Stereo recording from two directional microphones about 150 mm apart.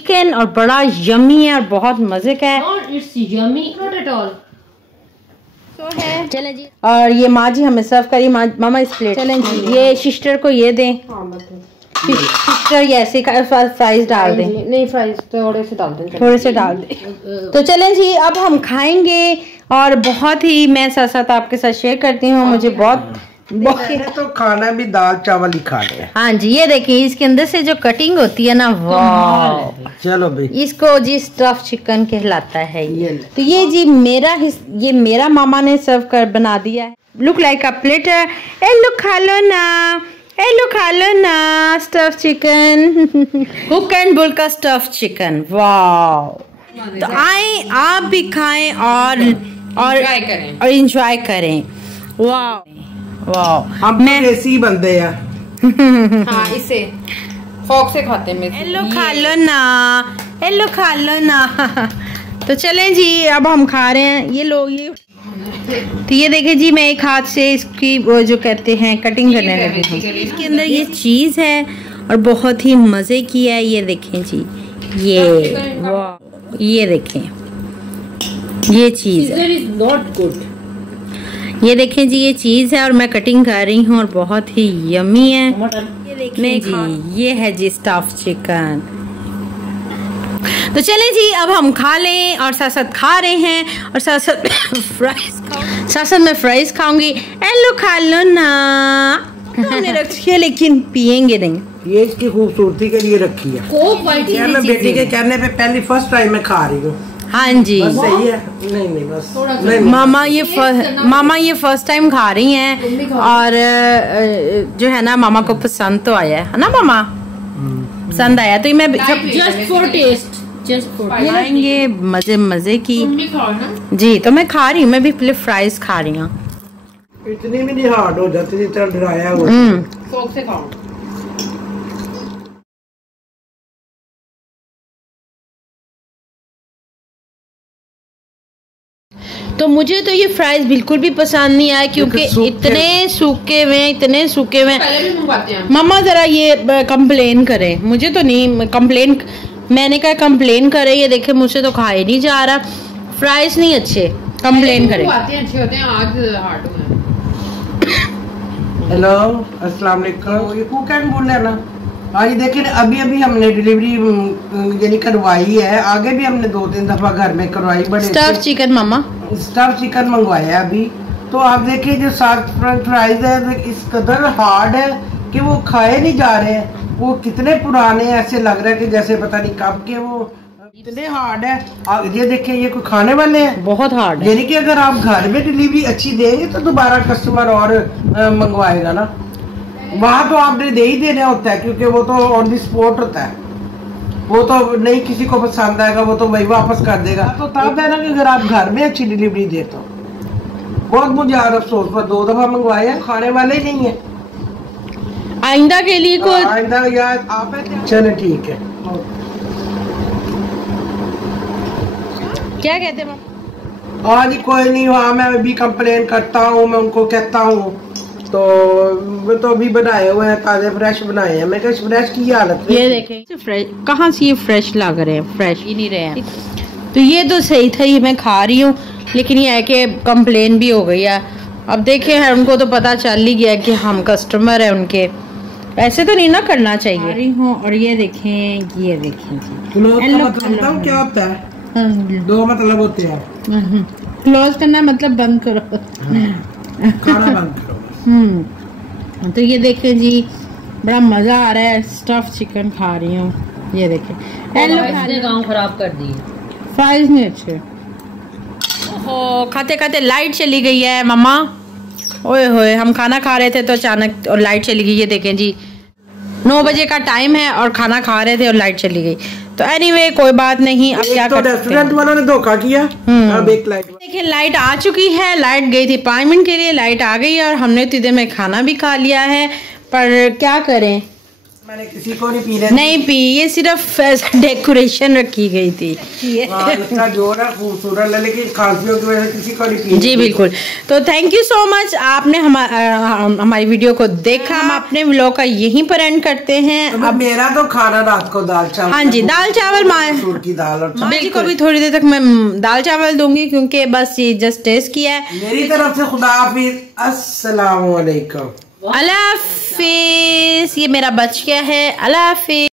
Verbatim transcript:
Chicken और बड़ा yummy है और बहुत मजे का है। It's yummy not at all. है चलें जी। और ये माँ जी हमें सर्व करी, मामा इस प्लेट चलें जी। ये सिस्टर को ये दें। सिस्टर ये ऐसे फ्राइज डाल दें। नहीं फ्राइज थोड़े से डाल दें, थोड़े से डाल दें। तो चलें जी अब हम खाएंगे और बहुत ही मैं साथ साथ आपके साथ शेयर करती हूँ। मुझे बहुत तो खाना भी दाल चावल ही खाने। हाँ जी ये देखिए इसके अंदर से जो कटिंग होती है ना, वाह। चलो भाई इसको जी स्टफ चिकन कहलाता है ये। तो ये जी मेरा ये मेरा मामा ने सर्व कर बना दिया है। लुक लाइक अ प्लेटर। ए लुक खा लो ना, ए लो खा लो ना stuff chicken. Hook and bull का स्टफ चिकन, वाह। तो आए आप भी खाएं और और और इंजॉय करें। वाह वाह हम मैं ऐसी बंदे हैं। हाँ इसे फोक से खाते हैं। हेलो खा लो ना, हेलो खा लो ना। तो चलें जी अब हम खा रहे हैं। ये लो ये तो ये देखे जी मैं एक हाथ से इसकी वो जो कहते हैं कटिंग करने लगी हूँ। इसके अंदर ये चीज है और बहुत ही मजे की है। ये देखें जी ये वाह, ये देखें ये चीज है नॉट गुड। ये देखें जी ये चीज है और मैं कटिंग कर रही हूँ और बहुत ही यम्मी है। ये देखें जी ये है जी स्टफ चिकन। तो चलें जी अब हम खा लें और साथ साथ खा रहे हैं और साथ साथ फ्राइज साथ साथ मैं फ्राइज खाऊंगी। एलो खा लो ना। हमने रखी है लेकिन पियेंगे नहीं। ये इसकी खूबसूरती के लिए रखी है। कोक वाइट मैं बेटी के कहने पे पहली फर्स्ट टाइम मैं खा रही हूँ। हाँ जी बस सही है। नहीं नहीं बस नहीं, मामा ये मामा ये फर्स्ट टाइम खा रही हैं और जो है ना मामा को पसंद तो आया है ना मामा, पसंद आया। तो मैं just for test just for खाएंगे मजे मजे की जी। तो मैं खा रही हूँ, मैं भी पहले फ्राइज खा रही हूँ। इतनी भी नहीं हार्ड हो जाती जितना डराया हुआ। फोक से खाओ। तो मुझे तो ये फ्राइज बिल्कुल भी पसंद नहीं आया क्योंकि इतने सूखे हुए इतने सूखे हुए। मामा जरा ये कंप्लेन करें, मुझे तो नहीं कंप्लेन, मैंने कहा कंप्लेन करे। ये देखे मुझसे तो खाए नहीं जा रहा। फ्राइज नहीं अच्छे, कंप्लेन करें। अच्छे होते हैं आज हार्ड हुए। हेलो अस्सलाम वालेकुम। ये कुक एंड बुल है ना। आज देखिए अभी अभी हमने डिलीवरी यानी करवाई है। आगे भी हमने दो तीन दफा घर में करवाई। बड़े स्टफ चिकन मामा स्टफ चिकन मंगवाया अभी। तो आप देखिए जो साग फ्रेंच फ्राइज है इस कदर हार्ड है कि वो खाए नहीं जा रहे हैं। वो कितने पुराने ऐसे लग रहा है कि जैसे पता नहीं कब के, वो इतने हार्ड है। ये देखें ये कोई खाने वाले हैं, बहुत हार्ड है। यानी कि अगर आप घर में डिलीवरी अच्छी देंगे तो दोबारा कस्टमर और मंगवाएगा ना। वहाँ तो आपने दे ही देना होता है क्योंकि वो तो ऑन द स्पॉट होता है। वो तो नहीं किसी को पसंद आएगा वो तो वही वापस कर देगा। तो तब है ना कि अगर आप घर में अच्छी डिलीवरी दे तो बहुत मुझे यार अफसोस, पर दो दफा मंगवाया, खाने वाले ही नहीं है। आइंदा के लिए कोई आइंदा यार आप चले ठीक है। क्या कहते हैं? हाँ जी कोई नहीं, हाँ मैं भी कंप्लेन करता हूँ, मैं उनको कहता हूँ। तो वो तो अभी बनाए हुए हैं, ताजे फ्रेश बनाए हैं। मैं क्या फ्रेश की हालत ये देखें फ्रेश, कहाँ से ये फ्रेश लग रहे हैं, फ्रेश ही नहीं रहे हैं। तो ये तो सही था, ये मैं खा रही हूँ, लेकिन ये है कि कंप्लेन भी हो गई है। अब देखे हैं उनको तो पता चल ही गया कि हम कस्टमर है उनके, ऐसे तो नहीं ना करना चाहिए। रही हूँ और ये देखें ये देखें मतलब क्या होता है, दो मतलब होते हैं। क्लोज करना मतलब बंद करो, खाना बंद करो। हम्म तो ये देखें जी बड़ा मजा आ रहा है, स्टफ चिकन खा रही हूँ। ये देखें गाँव खराब कर दी, फाइज नहीं अच्छे। ओहो खाते खाते लाइट चली गई है मम्मा। ओए होए हम खाना खा रहे थे तो अचानक और लाइट चली गई। ये देखें जी नौ बजे का टाइम है और खाना खा रहे थे और लाइट चली गई। तो एनीवे कोई बात नहीं, अब क्या कर सकते हैं, वालों ने धोखा किया। अब एक लाइट देखिए लाइट आ चुकी है, लाइट गई थी पाँच मिनट के लिए, लाइट आ गई और हमने इतनी देर में खाना भी खा लिया है। पर क्या करें, मैंने किसी को नहीं पीने नहीं पी, ये सिर्फ डेकोरेशन रखी गई थी। इसका जो है खूबसूरत, लेकिन खांसियों की वजह से किसी को नहीं पी। जी बिल्कुल। तो थैंक यू सो मच, आपने हमारी वीडियो को देखा। हम अपने व्लॉग का यहीं पर एंड करते हैं। तो अब मेरा तो खाना रात को दाल चावल, हाँ जी दाल चावल, माँ की दाल और माँ जी को भी थोड़ी देर तक मैं दाल चावल दूंगी क्योंकि बस ये जस्ट टेस्ट किया है। मेरी तरफ से खुदा हाफिज, अस्सलाम वालेकुम, अल्लाह हाफिज। ये मेरा बच गया है, अल्लाह हाफिज।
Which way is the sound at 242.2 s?
45° left (ahead or behind).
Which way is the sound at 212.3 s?
Centre (ahead or behind).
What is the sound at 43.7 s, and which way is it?
A man's voice, 5° right (ahead or behind).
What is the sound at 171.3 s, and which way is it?
A man's voice, 10° right (ahead or behind).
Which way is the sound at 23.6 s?
15° left (ahead or behind).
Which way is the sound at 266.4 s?
10° left (ahead or behind).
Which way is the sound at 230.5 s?
Centre (ahead or behind).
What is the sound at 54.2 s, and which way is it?
Speech, 10° right (ahead or behind).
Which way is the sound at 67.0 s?
5° left (ahead or behind).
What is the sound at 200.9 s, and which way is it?
Speech, 15° left (ahead or behind).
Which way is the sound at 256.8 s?
60° right (ahead or behind).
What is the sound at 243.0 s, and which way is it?
Speech, 65° right (ahead or behind).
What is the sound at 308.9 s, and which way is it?
Speech, 5° right (ahead or behind).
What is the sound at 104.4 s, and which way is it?
A woman's voice, 10° right (ahead or behind).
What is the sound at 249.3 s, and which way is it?
Speech, 65° right (ahead or behind).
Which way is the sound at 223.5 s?
5° left (ahead or behind).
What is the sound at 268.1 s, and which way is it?
Speech, 5° right (ahead or behind).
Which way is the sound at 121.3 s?
Centre (ahead or behind).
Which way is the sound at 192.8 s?
5° right (ahead or behind).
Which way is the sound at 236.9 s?
55° right (ahead or behind).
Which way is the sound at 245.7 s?
65° right (ahead or behind).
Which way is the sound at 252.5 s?
50° right (ahead or behind).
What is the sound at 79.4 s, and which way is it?
A woman's voice, 90° right.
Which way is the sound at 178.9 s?
5° right (ahead or behind).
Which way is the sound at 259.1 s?
Centre (ahead or behind).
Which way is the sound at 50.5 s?
10° right (ahead or behind).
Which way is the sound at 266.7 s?
5° right (ahead or behind).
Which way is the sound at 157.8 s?
Centre (ahead or behind).